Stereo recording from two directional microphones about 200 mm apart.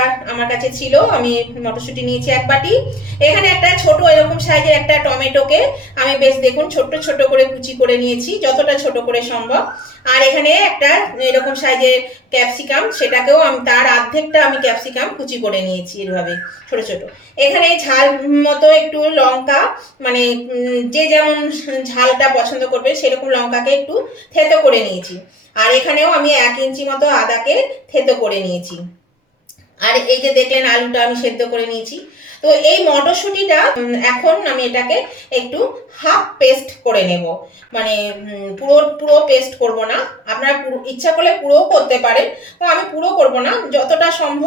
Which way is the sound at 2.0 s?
45° left (ahead or behind).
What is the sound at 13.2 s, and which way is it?
A woman's voice, 45° left (ahead or behind).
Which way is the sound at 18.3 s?
45° left (ahead or behind).